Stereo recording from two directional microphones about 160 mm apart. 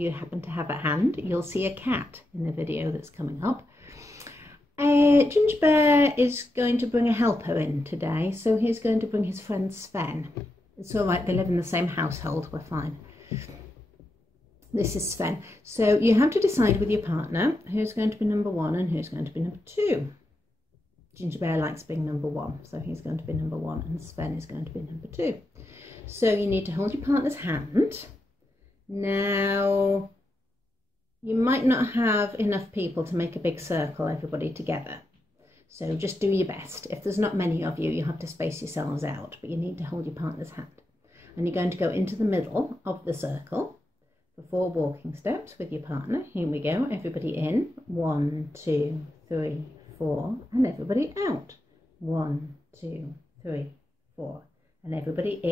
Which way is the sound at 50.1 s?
20° right (ahead or behind).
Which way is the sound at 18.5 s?
15° right (ahead or behind).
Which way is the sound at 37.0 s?
15° right (ahead or behind).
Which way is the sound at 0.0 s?
10° right (ahead or behind).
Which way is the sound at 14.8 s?
15° right (ahead or behind).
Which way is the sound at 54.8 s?
15° right (ahead or behind).